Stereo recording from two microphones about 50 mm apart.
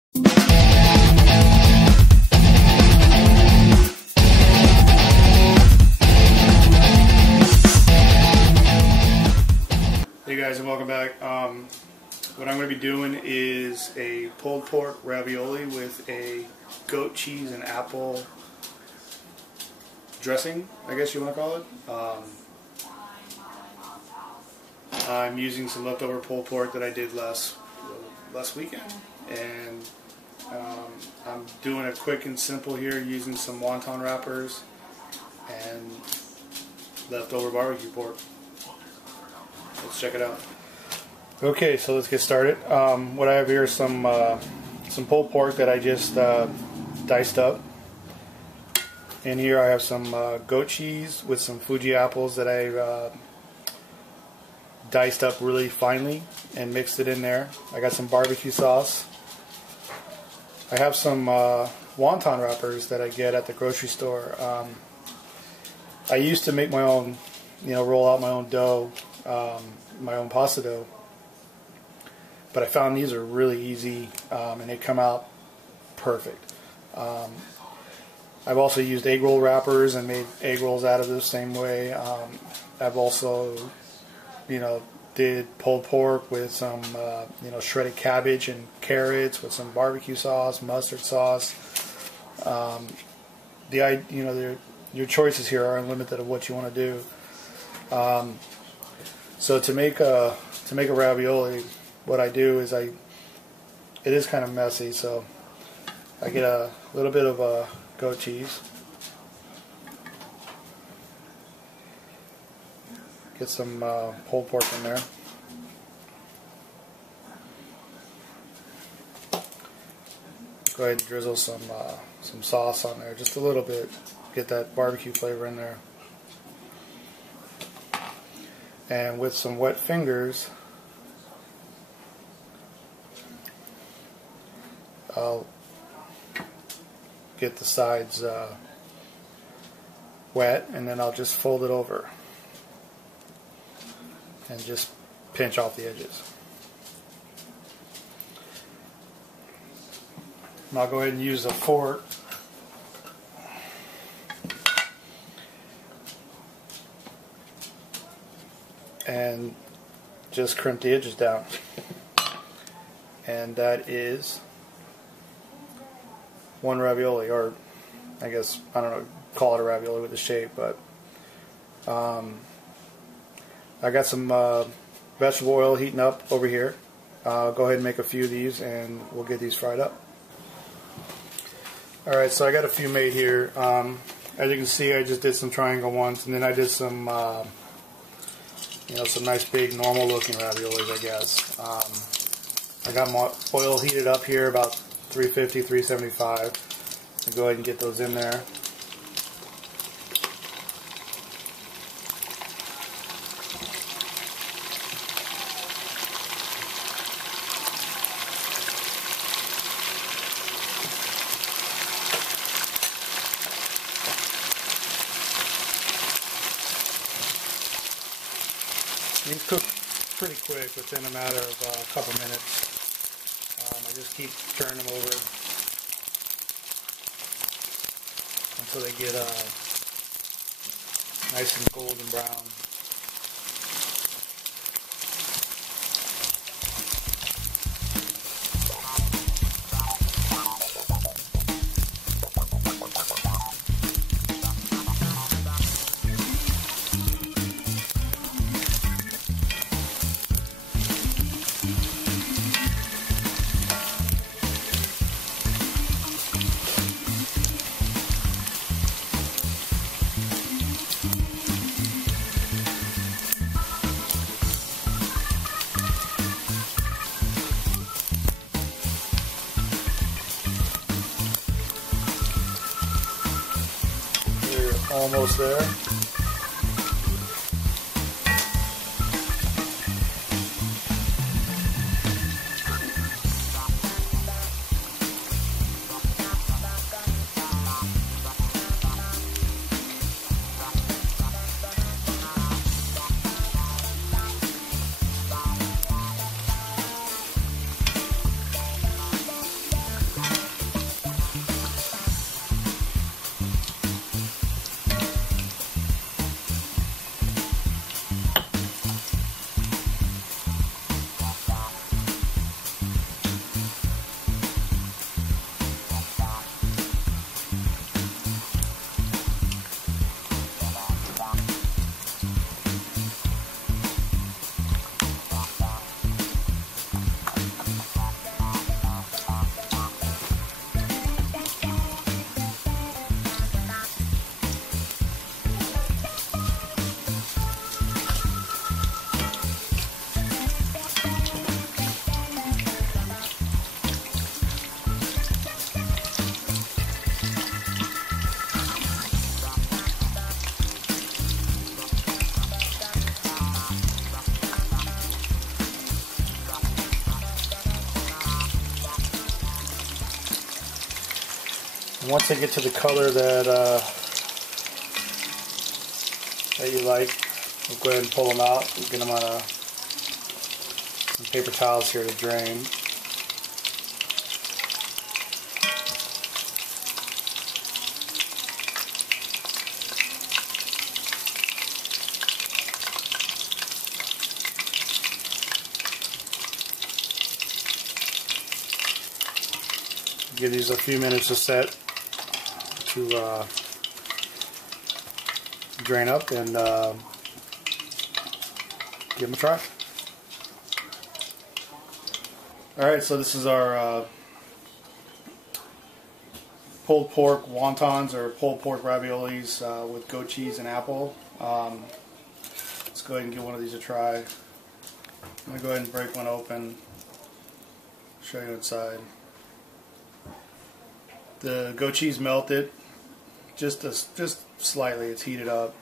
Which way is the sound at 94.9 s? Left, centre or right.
Centre.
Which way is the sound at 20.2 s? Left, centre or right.
Centre.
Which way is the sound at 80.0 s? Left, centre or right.
Right.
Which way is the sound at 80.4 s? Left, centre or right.
Centre.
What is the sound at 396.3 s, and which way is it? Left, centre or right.
Speech, centre.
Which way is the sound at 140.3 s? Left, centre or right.
Right.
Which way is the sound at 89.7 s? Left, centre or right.
Centre.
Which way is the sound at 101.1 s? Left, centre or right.
Right.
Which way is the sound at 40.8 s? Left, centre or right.
Centre.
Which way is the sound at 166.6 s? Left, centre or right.
Right.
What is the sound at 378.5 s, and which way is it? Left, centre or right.
Frying, centre.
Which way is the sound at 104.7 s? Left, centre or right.
Centre.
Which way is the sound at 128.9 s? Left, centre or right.
Right.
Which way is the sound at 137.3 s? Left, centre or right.
Right.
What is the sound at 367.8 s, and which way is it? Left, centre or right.
Speech, centre.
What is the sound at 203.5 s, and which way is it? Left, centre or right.
Water, centre.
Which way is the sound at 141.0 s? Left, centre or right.
Right.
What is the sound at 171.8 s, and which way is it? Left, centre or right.
Speech, right.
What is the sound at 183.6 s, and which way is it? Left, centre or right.
Speech, right.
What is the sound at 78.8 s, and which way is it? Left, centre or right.
Speech, centre.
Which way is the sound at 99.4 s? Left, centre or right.
Right.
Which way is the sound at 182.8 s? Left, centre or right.
Right.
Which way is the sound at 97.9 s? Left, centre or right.
Right.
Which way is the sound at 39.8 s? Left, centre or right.
Centre.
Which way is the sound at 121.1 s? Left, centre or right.
Centre.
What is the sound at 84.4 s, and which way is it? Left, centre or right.
Speech, centre.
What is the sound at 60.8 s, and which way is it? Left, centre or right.
Speech, centre.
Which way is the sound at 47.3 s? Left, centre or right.
Centre.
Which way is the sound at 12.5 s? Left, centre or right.
Centre.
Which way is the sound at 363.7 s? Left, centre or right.
Centre.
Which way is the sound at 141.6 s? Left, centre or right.
Centre.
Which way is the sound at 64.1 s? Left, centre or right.
Centre.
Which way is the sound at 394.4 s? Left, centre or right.
Centre.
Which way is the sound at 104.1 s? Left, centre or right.
Centre.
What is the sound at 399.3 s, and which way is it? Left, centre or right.
Speech, right.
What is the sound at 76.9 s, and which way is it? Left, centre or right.
Speech, centre.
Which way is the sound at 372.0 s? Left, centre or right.
Centre.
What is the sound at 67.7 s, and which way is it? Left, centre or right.
Speech, centre.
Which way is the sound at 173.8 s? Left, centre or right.
Right.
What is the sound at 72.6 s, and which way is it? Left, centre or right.
Speech, right.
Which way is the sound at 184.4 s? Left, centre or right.
Right.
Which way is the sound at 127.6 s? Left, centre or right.
Centre.